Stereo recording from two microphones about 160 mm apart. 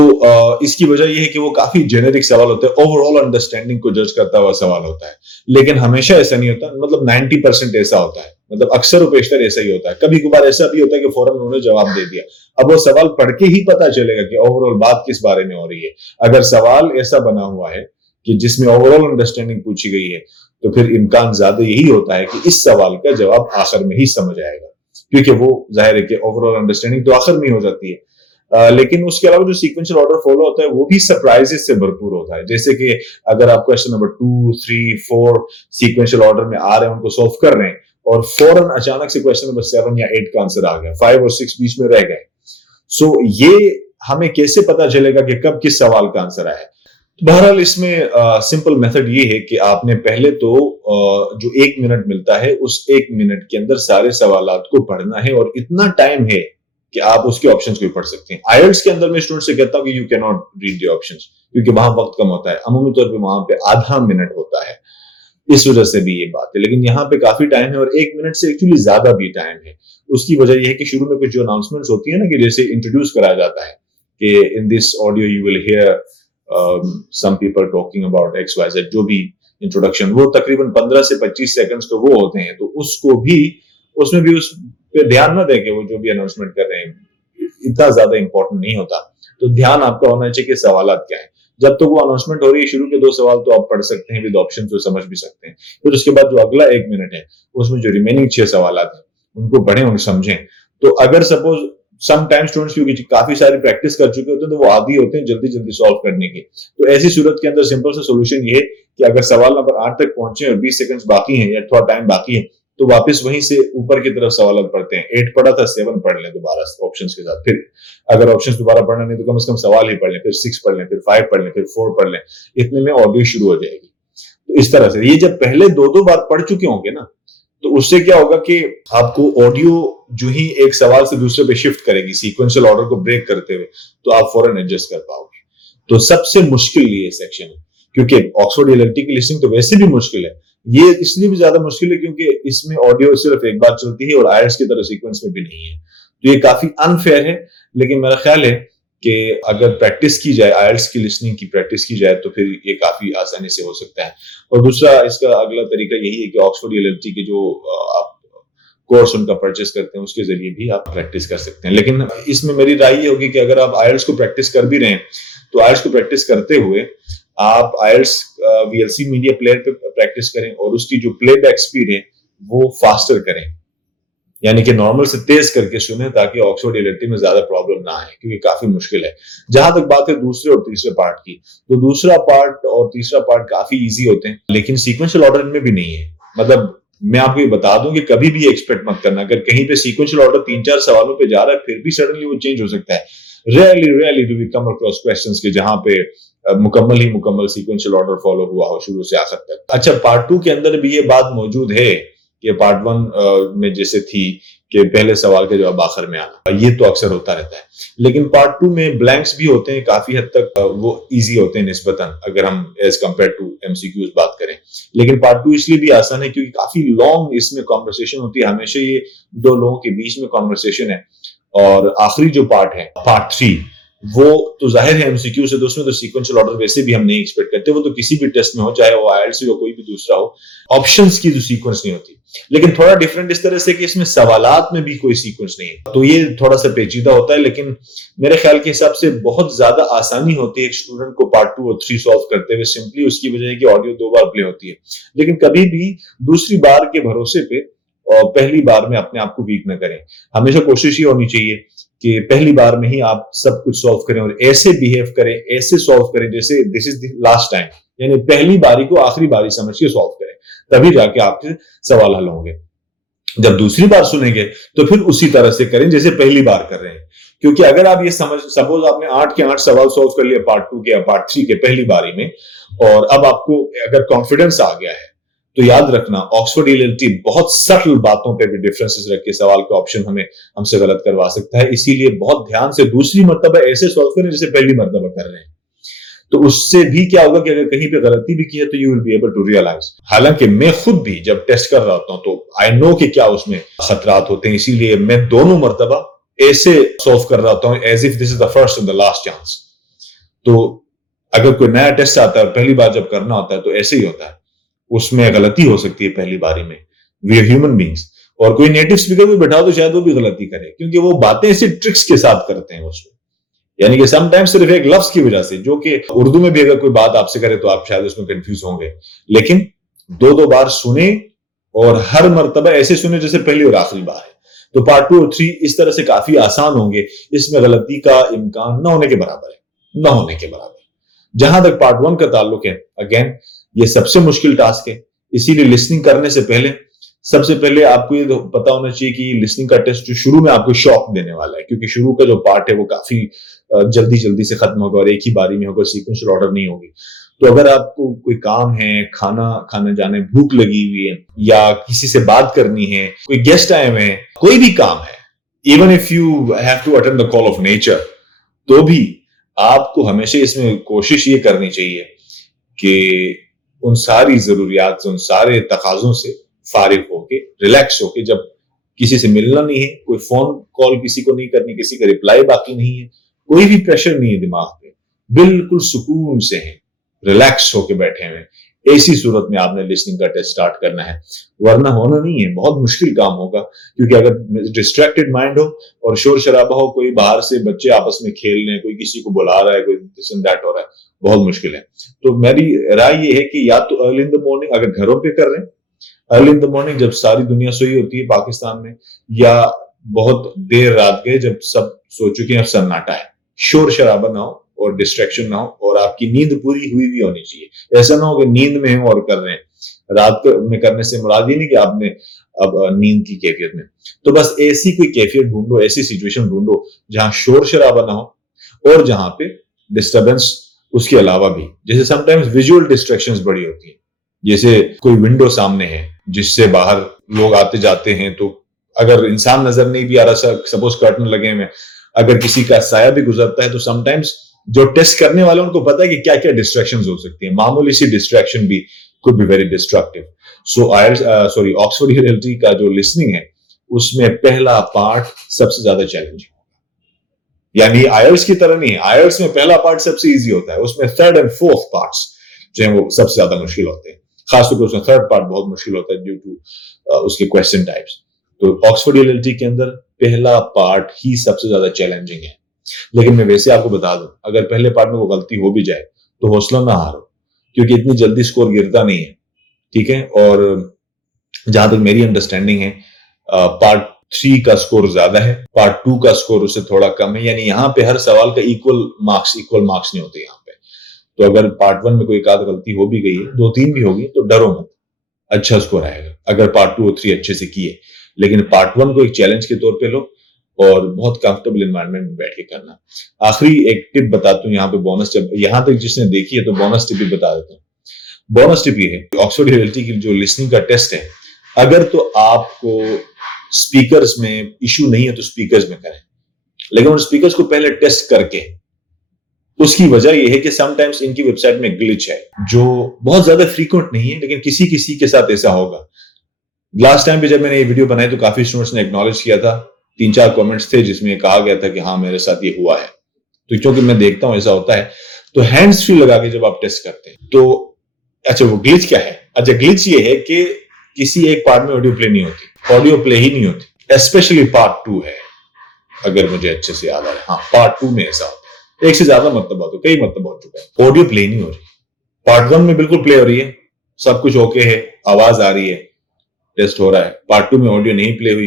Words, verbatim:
तो इसकी वजह यह है कि वो काफी जेनेरिक सवाल होते हैं, ओवरऑल अंडरस्टैंडिंग को जज करता हुआ सवाल होता है। लेकिन हमेशा ऐसा नहीं होता, मतलब नाइन्टी परसेंट ऐसा होता है, मतलब अक्सर पेशतर ऐसा ही होता है। कभी कभार ऐसा भी होता है कि फौरन उन्होंने जवाब दे दिया। अब वो सवाल पढ़ के ही पता चलेगा कि ओवरऑल बात किस बारे में हो रही है। अगर सवाल ऐसा बना हुआ है कि जिसमें ओवरऑल अंडरस्टैंडिंग पूछी गई है, तो फिर इम्कान ज्यादा यही होता है कि इस सवाल का जवाब आखिर में ही समझ आएगा, क्योंकि वो जाहिर है कि ओवरऑल अंडरस्टैंडिंग तो आखिर में हो जाती है। आ, लेकिन उसके अलावा जो सीक्वेंशियल ऑर्डर फॉलो होता है वो भी सरप्राइजेस से भरपूर होता है। जैसे कि अगर आप question number two three four sequential order में आ रहे हैं, उनको सॉल्व कर रहे हैं और फौरन अचानक से क्वेश्चन नंबर सेवन या एट का आंसर आ गया, फाइव और सिक्स बीच में रह गए। सो ये हमें कैसे पता चलेगा कि कब किस सवाल का आंसर आया? बहरहाल इसमें सिंपल मेथड ये है कि आपने पहले तो आ, जो एक मिनट मिलता है उस एक मिनट के अंदर सारे सवालात को पढ़ना है, और इतना टाइम है कि आप उसके ऑप्शंस को भी पढ़ सकते हैं। आईएलटीएस के अंदर मैं स्टूडेंट से कहता हूं कि you can not read the options, क्योंकि वहां वक्त कम होता है, अमूमी तौर पे वहां पे आधा मिनट होता है, इस वजह से भी ये बात है। लेकिन यहाँ पे काफी टाइम है और एक मिनट से एक्चुअली ज्यादा भी टाइम है। उसकी वजह यह है कि शुरू में कुछ जो अनाउंसमेंट्स होती है ना, कि जैसे इंट्रोड्यूस कराया जाता है कि in this audio you will hear some people talking about x Y Z, जो भी इंट्रोडक्शन, वो तकरीबन पंद्रह से पच्चीस सेकंड्स तो वो होते हैं। तो उसको भी, उसमें भी उस पे ध्यान ना दें कि वो जो भी अनाउंसमेंट कर रहे हैं इतना ज्यादा इंपॉर्टेंट नहीं होता। तो ध्यान आपका होना चाहिए कि सवालात क्या है। जब तक तो वो अनाउंसमेंट हो रही है, शुरू के दो सवाल तो आप पढ़ सकते हैं विद ऑप्शन, तो समझ भी सकते हैं। फिर उसके बाद जो अगला एक मिनट है उसमें जो रिमेनिंग छह सवालात हैं उनको पढ़ें, उनको समझें। तो अगर सपोज सम टाइम स्टूडेंट्स क्योंकि काफी सारी प्रैक्टिस कर चुके होते हैं तो वो आदी होते हैं जल्दी जल्दी सॉल्व करने की, तो ऐसी सूरत के अंदर सिंपल सा सोल्यूशन ये है कि अगर सवाल नंबर आठ तक पहुंचे और बीस सेकंड्स बाकी हैं या थोड़ा टाइम बाकी है, तो वापस वहीं से ऊपर की तरफ सवाल पढ़ते हैं। एट पढ़ा था, सेवन पढ़ लें दोबारा ऑप्शंस के साथ। फिर अगर ऑप्शंस दोबारा पढ़ना नहीं तो कम से कम सवाल ही पढ़ लें, फिर सिक्स पढ़ लें, फिर फाइव पढ़ लें, फिर फोर पढ़ लें। इतने में ऑडियो शुरू हो जाएगी। तो इस तरह से ये जब पहले दो दो बार पढ़ चुके होंगे ना, तो उससे क्या होगा कि आपको ऑडियो जो ही एक सवाल से दूसरे पे शिफ्ट करेगी सीक्वेंशियल ऑर्डर को ब्रेक करते हुए, तो आप फौरन एडजस्ट कर पाओगे। तो सबसे मुश्किल ये सेक्शन है, क्योंकि ऑक्सफोर्ड एलएलटी की लिस्टिंग तो वैसे भी मुश्किल है, ये इसलिए भी ज्यादा मुश्किल है क्योंकि इसमें ऑडियो सिर्फ एक बार चलती है और आईएलटीएस की तरह सीक्वेंस में भी नहीं है। तो ये काफी अनफेयर है। लेकिन मेरा ख्याल है कि अगर प्रैक्टिस की जाए, आईएलटीएस की लिसनिंग की प्रैक्टिस की जाए, तो फिर ये काफी आसानी से हो सकता है। और दूसरा इसका अगला तरीका यही है कि ऑक्सफोर्ड एलएलटी के जो आप कोर्स उनका परचेस करते हैं उसके जरिए भी आप प्रैक्टिस कर सकते हैं। लेकिन इसमें मेरी राय ये होगी कि अगर आप आईएलटीएस को प्रैक्टिस कर भी रहे हैं, तो आईएलटीएस को प्रैक्टिस करते हुए आप आईएलटीएस वीएलसी मीडिया प्लेयर पे प्रैक्टिस करें और उसकी जो प्लेबैक स्पीड है वो फास्टर करें, यानी कि नॉर्मल से तेज करके सुने, ताकि ऑक्सफोर्ड एलएलटी में ज्यादा प्रॉब्लम ना आए, क्योंकि काफी मुश्किल है। जहां तक बात है दूसरे और तीसरे पार्ट की, तो दूसरा पार्ट और तीसरा पार्ट काफी इजी होते हैं, लेकिन सीक्वेंशियल ऑर्डर में भी नहीं है। मतलब मैं आपको ये बता दूं कि कभी भी एक्सपेक्ट मत करना, अगर कहीं पे सीक्वेंशियल ऑर्डर तीन चार सवालों पे जा रहा है फिर भी सडनली वो चेंज हो सकता है। Rarely rarely do we come across questions के जहां पे मुकम्मल ही मुकम्मल सीक्वेंशियल ऑर्डर फॉलो हुआ हो शुरू से आखिर तक। अच्छा, पार्ट टू के अंदर भी ये बात मौजूद है कि पार्ट वन में जैसे थी कि पहले सवाल का जवाब आखिर में आना, ये तो अक्सर होता रहता है। लेकिन पार्ट टू में ब्लैंक्स भी होते हैं, काफी हद तक वो इजी होते हैं निस्बतन, अगर हम एज कंपेयर टू एमसीक्यूज बात करें। लेकिन पार्ट टू इसलिए भी आसान है क्योंकि काफी लॉन्ग इसमें कॉन्वर्सेशन होती है। हमेशा ये दो लोगों के बीच में कॉन्वर्सेशन है। और आखिरी जो पार्ट है पार्ट थ्री, वो तो जाहिर है एमसीक्यू से, तो उसमें तो सीक्वेंशियल ऑर्डर वैसे भी हम नहीं एक्सपेक्ट करते, वो तो किसी भी टेस्ट में हो, चाहे वो आईएलटीएस हो कोई भी दूसरा हो, ऑप्शंस की जो सीक्वेंस नहीं होती। लेकिन थोड़ा डिफरेंट इस तरह से कि इसमें सवालात में भी कोई सीक्वेंस नहीं है, तो ये थोड़ा सा पेचीदा होता है। लेकिन मेरे ख्याल के हिसाब से बहुत ज्यादा आसानी होती है एक स्टूडेंट को पार्ट टू और थ्री सॉल्व करते हुए, सिंपली उसकी वजह है कि ऑडियो दो बार प्ले होती है। लेकिन कभी भी दूसरी बार के भरोसे पे और पहली बार में अपने आप को वीक न करें। हमेशा कोशिश ये होनी चाहिए कि पहली बार में ही आप सब कुछ सॉल्व करें और ऐसे बिहेव करें, ऐसे सॉल्व करें जैसे this is the last time, यानी पहली बारी को आखिरी बारी समझ के सॉल्व करें, तभी जाके आपके सवाल हल होंगे। जब दूसरी बार सुनेंगे तो फिर उसी तरह से करें जैसे पहली बार कर रहे हैं, क्योंकि अगर आप ये समझ, सपोज आपने आठ के आठ सवाल सॉल्व कर लिया पार्ट टू के या पार्ट थ्री के पहली बारी में, और अब आपको अगर कॉन्फिडेंस आ गया है, तो याद रखना ऑक्सफोर्ड एलएलटी बहुत सटल बातों पे भी डिफरेंसेस रख के सवाल का ऑप्शन हमें हमसे गलत करवा सकता है। इसीलिए बहुत ध्यान से दूसरी मर्तबा ऐसे सॉल्व करें जैसे पहली मर्तबा कर रहे हैं। तो उससे भी क्या होगा कि अगर कहीं पे गलती भी की है तो you will be able to realise. हालांकि मैं खुद भी जब टेस्ट कर रहा होता हूं तो आई नो कि क्या उसमें खतरात होते हैं, इसीलिए मैं दोनों मर्तबा ऐसे सॉल्व कर रहा होता हूं as if this is the first and the last chance. तो अगर कोई नया टेस्ट आता है पहली बार जब करना होता है तो ऐसे ही होता है, उसमें गलती हो सकती है पहली बारी में, वी आर ह्यूमन बींग्स। और कोई नेटिव स्पीकर भी बैठाओ तो शायद वो भी गलती करे, क्योंकि वो बातें ऐसी ट्रिक्स के साथ करते हैं उसमें, यानी कि समटाइम्स सिर्फ एक लफ्ज की वजह से, जो कि उर्दू में भी अगर कोई बात आपसे करे तो आप शायद उसमें कंफ्यूज होंगे, लेकिन दो दो बार सुने और हर मर्तबा ऐसे सुने जैसे पहली और आखिरी बार है। तो पार्ट टू और थ्री इस तरह से काफी आसान होंगे, इसमें गलती का इम्कान न होने के बराबर है, न होने के बराबर। जहां तक पार्ट वन का ताल्लुक है, अगेन ये सबसे मुश्किल टास्क है, इसीलिए लिसनिंग करने से पहले सबसे पहले आपको ये पता होना चाहिए कि लिसनिंग का टेस्ट जो शुरू में आपको शॉक देने वाला है, क्योंकि शुरू का जो पार्ट है वो काफी जल्दी जल्दी से खत्म होगा और एक ही बारी में होगा, सीक्वेंशियल ऑर्डर नहीं होगी। तो अगर आपको कोई काम है, खाना खाना जाने, भूख लगी हुई है, या किसी से बात करनी है, कोई गेस्ट आए हुए हैं, कोई भी काम है, even if you have to attend the call of nature, तो भी आपको हमेशा इसमें कोशिश ये करनी चाहिए कि उन सारी जरूरियात से, उन सारे तकाजों से फारिग होके, रिलैक्स होके, जब किसी से मिलना नहीं है, कोई फोन कॉल किसी को नहीं करनी, किसी का रिप्लाई बाकी नहीं है, कोई भी प्रेशर नहीं है दिमाग पे, बिल्कुल सुकून से है, रिलैक्स होके बैठे हैं, ऐसी सूरत में आपने लिसनिंग का टेस्ट स्टार्ट करना है, वरना होना नहीं है, बहुत मुश्किल काम होगा। क्योंकि अगर डिस्ट्रैक्टेड माइंड हो और शोर शराबा हो, कोई बाहर से बच्चे आपस में खेल रहे हैं, कोई किसी को बुला रहा है, कोई दिस एंड दैट हो रहा है, बहुत मुश्किल है। तो मेरी राय ये है कि या तो अर्ली इन द मॉर्निंग, अगर घरों पे कर रहे हैं अर्ली इन द मॉर्निंग जब सारी दुनिया सोई होती है पाकिस्तान में, या बहुत देर रात गए जब सब सो चुके हैं और सन्नाटा है, शोर शराबा ना हो और डिस्ट्रैक्शन ना हो, और आपकी नींद पूरी हुई भी होनी चाहिए। ऐसा ना हो कि नींद में हैं और कर रहे हैं, रात में करने से मुराद ये नहीं कि आपने अब नींद की कैफियत में। तो बस ऐसी कोई कैफियत ढूंढो, ऐसी सिचुएशन ढूंढो जहां शोर शराबा ना हो और जहां पे डिस्टर्बेंस उसके अलावा भी, जैसे समटाइम्स विजुअल डिस्ट्रैक्शंस बड़ी होती हैं, जैसे कोई विंडो सामने है जिससे बाहर लोग आते जाते हैं, तो अगर इंसान नजर नहीं भी आ रहा, सपोज कर्टन लगे हुए, अगर किसी का साया भी गुजरता है, तो समटाइम्स जो टेस्ट करने वाले उनको पता है कि क्या क्या डिस्ट्रैक्शंस हो सकती हैं, मामूली सी डिस्ट्रैक्शन भी could be very destructive. So I sorry Oxford university का जो लिसनिंग है उसमें पहला पार्ट सबसे ज्यादा चैलेंजिंग होगा, यानी आयल्स की तरह नहीं है, आयल्स में पहला पार्ट सबसे इजी होता है, उसमें थर्ड एंड फोर्थ पार्ट्स जो है वो सबसे ज्यादा मुश्किल होते हैं, खासतौर पर उसमें थर्ड पार्ट बहुत मुश्किल होता है ड्यू टू उसके क्वेश्चन टाइप्स। तो ऑक्सफोर्ड यूनिवर्सिटी के अंदर पहला पार्ट ही सबसे ज्यादा चैलेंजिंग है। लेकिन मैं वैसे आपको बता दूं, अगर पहले पार्ट में वो गलती हो भी जाए तो हौसला ना हारो, क्योंकि इतनी जल्दी स्कोर गिरता नहीं है, ठीक है। और जहां तक मेरी अंडरस्टैंडिंग है, पार्ट थ्री का स्कोर ज्यादा है, पार्ट टू का स्कोर उससे थोड़ा कम है, यानी यहाँ पे हर सवाल का इक्वल मार्क्स इक्वल मार्क्स नहीं होते यहाँ पे। तो अगर पार्ट वन में कोई एक आध गलती हो भी गई है, दो तीन भी होगी, तो डरो मत, अच्छा स्कोर आएगा अगर पार्ट टू और थ्री अच्छे से किए। लेकिन पार्ट वन को एक चैलेंज के तौर पे लो और बहुत कंफर्टेबल एनवायरनमेंट में बैठ के करना। आखिरी एक टिप बताता हूँ यहाँ पे, बोनस टिप, यहाँ तक जिसने देखी है तो बोनस टिप भी बता देता हूँ। बोनस टिप ये है, ऑक्सफोर्ड यूनिवर्सिटी की जो लिसनिंग का टेस्ट है, अगर तो आपको स्पीकर्स में इशू नहीं है तो स्पीकर्स में करें, लेकिन उन स्पीकर्स को पहले टेस्ट करके। उसकी वजह यह है कि समटाइम्स इनकी वेबसाइट में ग्लिच है जो बहुत ज्यादा फ्रीक्वेंट नहीं है, लेकिन किसी किसी के साथ ऐसा होगा। लास्ट टाइम भी जब मैंने ये वीडियो बनाई तो काफी स्टूडेंट्स ने एक्नॉलेज किया था, तीन चार कमेंट्स थे जिसमें कहा गया था कि हाँ मेरे साथ ये हुआ है। तो क्योंकि मैं देखता हूं ऐसा होता है, तो हैंड्स फ्री लगा के जब आप टेस्ट करते हैं तो अच्छा वो ग्लिच क्या है? अच्छा ग्लिच ये है कि किसी एक पार्ट में ऑडियो प्ले नहीं होती, ऑडियो प्ले ही नहीं होती, स्पेशली पार्ट टू है, अगर मुझे अच्छे से याद आ रहा है, हाँ पार्ट टू में ऐसा होता है, एक से ज्यादा मतलब तो कई मतलब हो चुका है, ऑडियो प्ले नहीं हो रही। पार्ट वन में बिल्कुल प्ले हो रही है, सब कुछ ओके है, आवाज आ रही है, टेस्ट हो रहा है। पार्ट टू में ऑडियो नहीं प्ले हुई,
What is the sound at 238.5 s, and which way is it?
Speech, 35° right (ahead or behind).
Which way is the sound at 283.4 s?
55° right (ahead or behind).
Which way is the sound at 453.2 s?
40° right (ahead or behind).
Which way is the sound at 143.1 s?
40° right (ahead or behind).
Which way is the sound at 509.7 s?
40° right (ahead or behind).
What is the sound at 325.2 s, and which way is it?
Speech, 40° right (ahead or behind).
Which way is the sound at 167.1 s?
40° right (ahead or behind).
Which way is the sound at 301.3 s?
45° right (ahead or behind).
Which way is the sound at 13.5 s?
35° right (ahead or behind).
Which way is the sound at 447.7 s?
50° right (ahead or behind).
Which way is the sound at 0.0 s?
35° right (ahead or behind).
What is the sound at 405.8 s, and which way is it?
Speech, 40° right (ahead or behind).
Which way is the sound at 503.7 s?
40° right (ahead or behind).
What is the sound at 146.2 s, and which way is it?
Speech, 40° right (ahead or behind).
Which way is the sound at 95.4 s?
40° right (ahead or behind).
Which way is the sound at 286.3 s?
35° right (ahead or behind).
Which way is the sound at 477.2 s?
40° right (ahead or behind).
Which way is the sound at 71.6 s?
35° right (ahead or behind).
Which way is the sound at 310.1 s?
40° right (ahead or behind).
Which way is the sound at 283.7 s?
35° right (ahead or behind).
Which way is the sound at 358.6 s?
40° right (ahead or behind).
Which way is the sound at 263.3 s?
35° right (ahead or behind).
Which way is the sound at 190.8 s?
35° right (ahead or behind).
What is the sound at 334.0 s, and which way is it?
Speech, 40° right (ahead or behind).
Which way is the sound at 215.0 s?
40° right (ahead or behind).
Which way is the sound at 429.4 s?
40° right (ahead or behind).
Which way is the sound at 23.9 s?
35° right (ahead or behind).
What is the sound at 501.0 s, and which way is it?
Speech, 40° right (ahead or behind).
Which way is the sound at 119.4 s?
40° right (ahead or behind).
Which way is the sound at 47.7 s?
40° right (ahead or behind).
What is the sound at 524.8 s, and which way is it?
Speech, 40° right (ahead or behind).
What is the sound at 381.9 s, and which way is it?
Speech, 35° right (ahead or behind).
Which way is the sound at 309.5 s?
35° right (ahead or behind).